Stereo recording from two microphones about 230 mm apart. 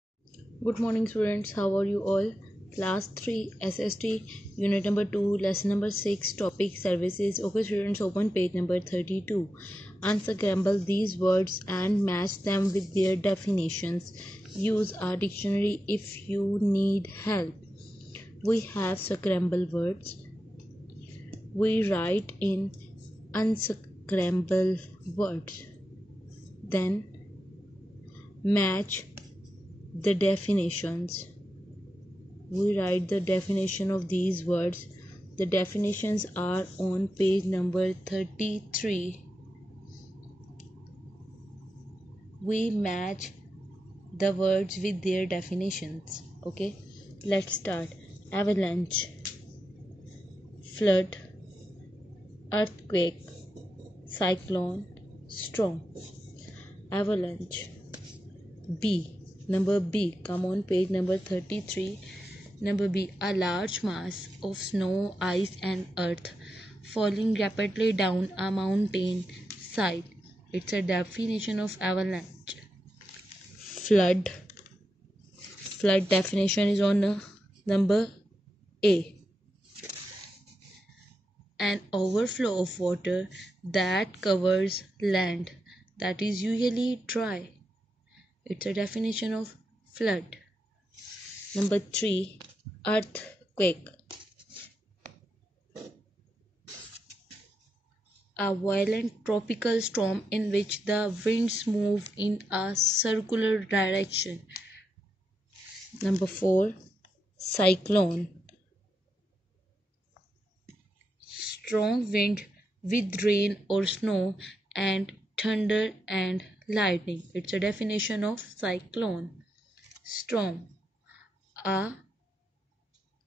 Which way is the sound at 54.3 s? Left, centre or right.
Centre.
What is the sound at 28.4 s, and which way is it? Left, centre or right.
A woman's voice, centre.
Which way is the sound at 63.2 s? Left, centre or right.
Centre.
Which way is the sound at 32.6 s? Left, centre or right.
Centre.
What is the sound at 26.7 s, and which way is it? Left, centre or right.
A woman's voice, centre.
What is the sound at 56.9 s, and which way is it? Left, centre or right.
A woman's voice, centre.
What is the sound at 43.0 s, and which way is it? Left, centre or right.
Speech, left.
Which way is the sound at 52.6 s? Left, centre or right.
Centre.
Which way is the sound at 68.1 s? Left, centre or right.
Centre.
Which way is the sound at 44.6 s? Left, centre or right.
Left.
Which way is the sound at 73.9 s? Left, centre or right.
Centre.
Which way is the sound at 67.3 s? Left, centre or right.
Left.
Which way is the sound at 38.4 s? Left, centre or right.
Left.